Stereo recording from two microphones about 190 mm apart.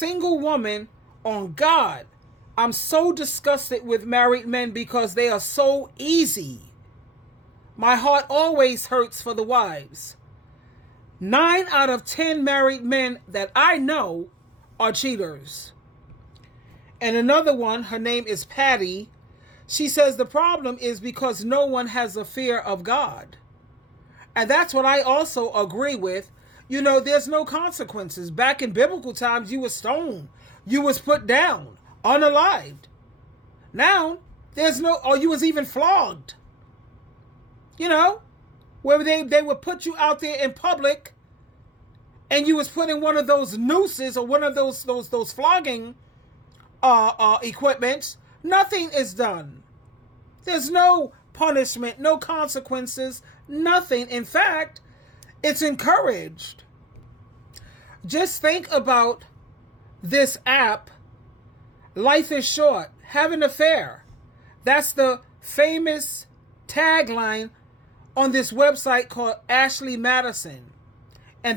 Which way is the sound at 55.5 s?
15° left (ahead or behind).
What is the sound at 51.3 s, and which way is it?
A man's voice, 10° left (ahead or behind).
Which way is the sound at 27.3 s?
15° left (ahead or behind).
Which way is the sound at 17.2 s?
10° left (ahead or behind).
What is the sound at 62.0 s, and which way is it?
A man's voice, 10° left (ahead or behind).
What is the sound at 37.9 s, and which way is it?
Speech, 10° left (ahead or behind).